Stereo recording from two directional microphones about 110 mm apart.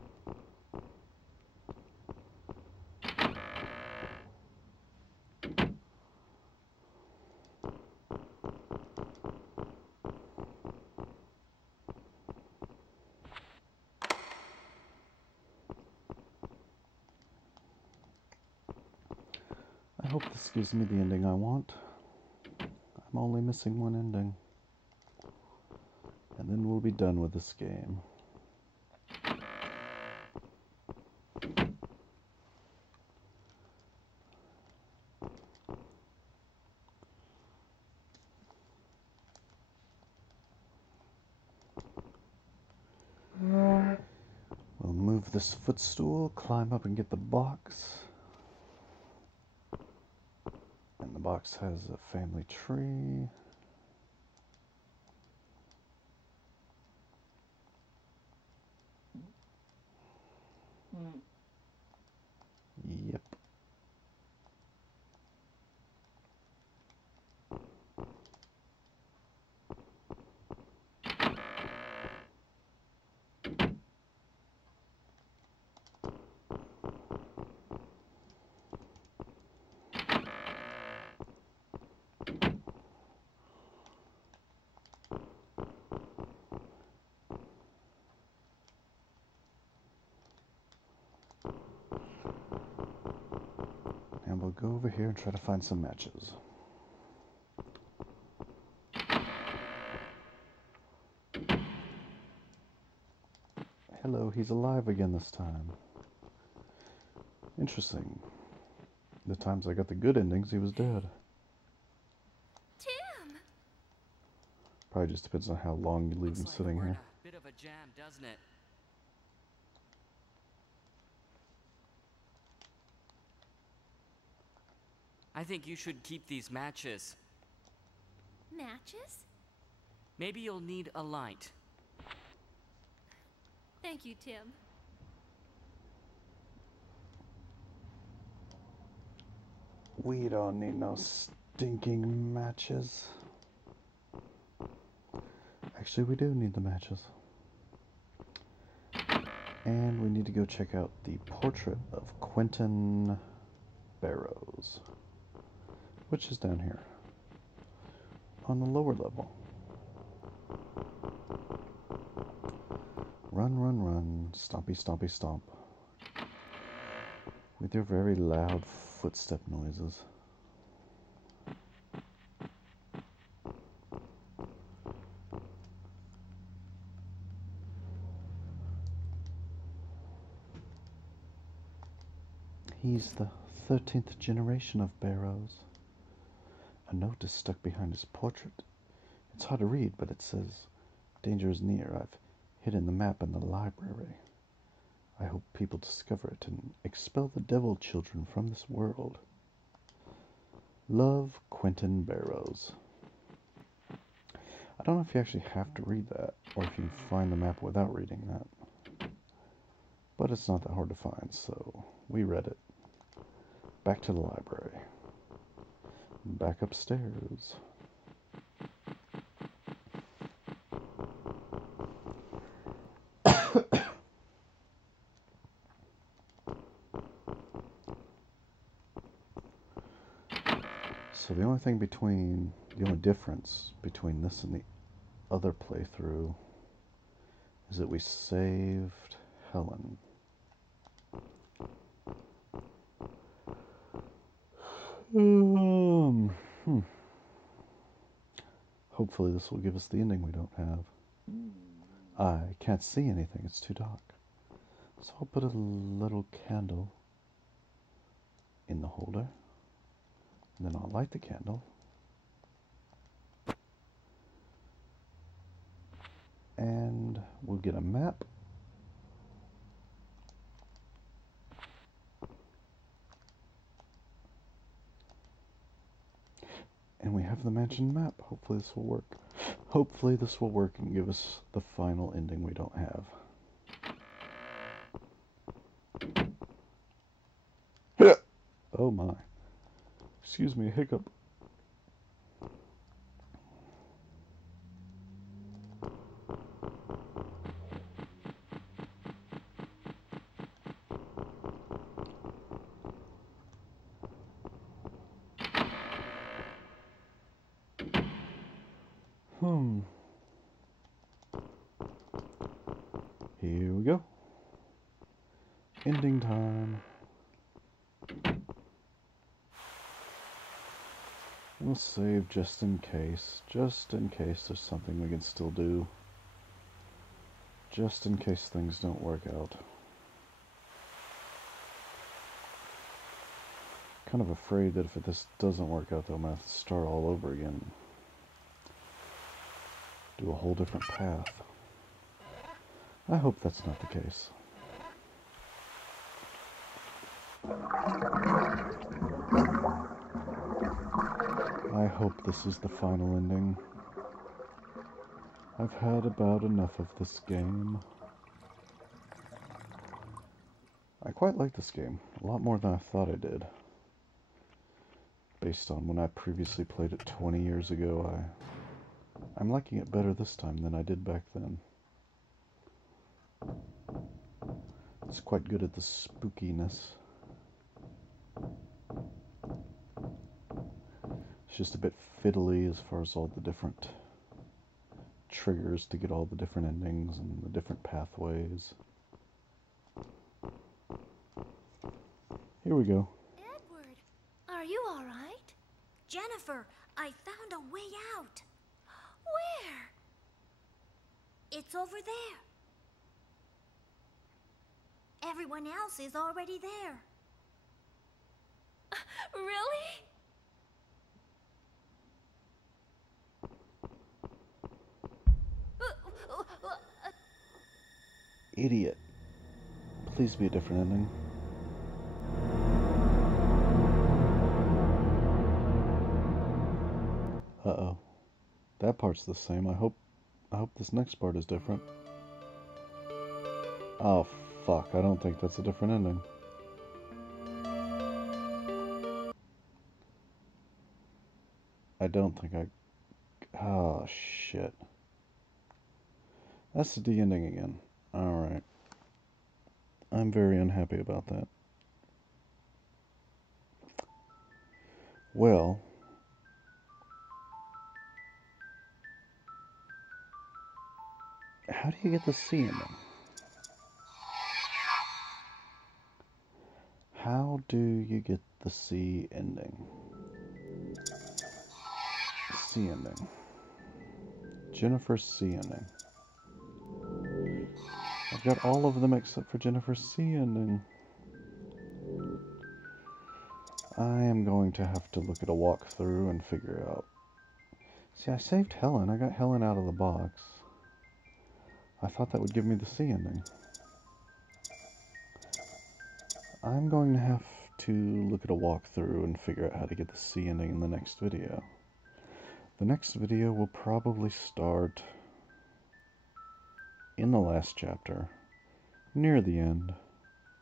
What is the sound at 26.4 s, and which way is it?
Speech, 15° right (ahead or behind).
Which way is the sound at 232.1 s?
15° right (ahead or behind).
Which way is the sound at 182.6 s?
15° right (ahead or behind).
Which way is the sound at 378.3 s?
Centre (ahead or behind).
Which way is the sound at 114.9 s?
20° right (ahead or behind).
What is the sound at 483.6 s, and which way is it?
Music, centre (ahead or behind).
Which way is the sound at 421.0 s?
Centre (ahead or behind).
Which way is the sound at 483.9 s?
15° right (ahead or behind).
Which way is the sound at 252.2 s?
15° right (ahead or behind).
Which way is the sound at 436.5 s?
Centre (ahead or behind).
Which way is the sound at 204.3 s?
15° right (ahead or behind).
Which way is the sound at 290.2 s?
15° right (ahead or behind).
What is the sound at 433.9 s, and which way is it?
Speech, 15° right (ahead or behind).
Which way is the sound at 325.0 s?
15° right (ahead or behind).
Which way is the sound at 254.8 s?
15° right (ahead or behind).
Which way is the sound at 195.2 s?
15° right (ahead or behind).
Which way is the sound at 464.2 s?
Centre (ahead or behind).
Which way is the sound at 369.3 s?
15° right (ahead or behind).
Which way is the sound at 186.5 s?
15° right (ahead or behind).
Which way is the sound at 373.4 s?
Centre (ahead or behind).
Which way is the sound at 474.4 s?
15° right (ahead or behind).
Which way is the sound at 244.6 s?
15° right (ahead or behind).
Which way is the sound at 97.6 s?
Centre (ahead or behind).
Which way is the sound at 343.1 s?
15° right (ahead or behind).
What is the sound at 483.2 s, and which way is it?
Music, 15° right (ahead or behind).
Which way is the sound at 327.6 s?
15° right (ahead or behind).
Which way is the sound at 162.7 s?
15° right (ahead or behind).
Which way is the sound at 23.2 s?
15° right (ahead or behind).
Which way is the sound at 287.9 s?
15° right (ahead or behind).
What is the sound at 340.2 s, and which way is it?
Speech, 20° right (ahead or behind).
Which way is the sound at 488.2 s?
15° right (ahead or behind).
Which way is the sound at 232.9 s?
15° right (ahead or behind).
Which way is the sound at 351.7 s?
15° right (ahead or behind).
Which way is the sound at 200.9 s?
15° right (ahead or behind).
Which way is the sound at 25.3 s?
Centre (ahead or behind).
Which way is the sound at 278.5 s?
15° right (ahead or behind).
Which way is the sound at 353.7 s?
5° right (ahead or behind).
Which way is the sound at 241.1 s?
Centre (ahead or behind).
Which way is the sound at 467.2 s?
15° right (ahead or behind).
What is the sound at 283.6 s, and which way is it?
Power windows, centre (ahead or behind).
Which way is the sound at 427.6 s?
20° right (ahead or behind).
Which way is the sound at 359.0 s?
Centre (ahead or behind).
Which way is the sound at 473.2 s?
15° right (ahead or behind).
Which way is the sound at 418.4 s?
15° right (ahead or behind).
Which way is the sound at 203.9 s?
Centre (ahead or behind).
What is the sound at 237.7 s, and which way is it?
Speech, 15° right (ahead or behind).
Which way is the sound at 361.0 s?
15° right (ahead or behind).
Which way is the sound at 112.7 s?
Centre (ahead or behind).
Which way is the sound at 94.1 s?
20° right (ahead or behind).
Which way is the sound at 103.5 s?
Centre (ahead or behind).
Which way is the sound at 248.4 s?
15° right (ahead or behind).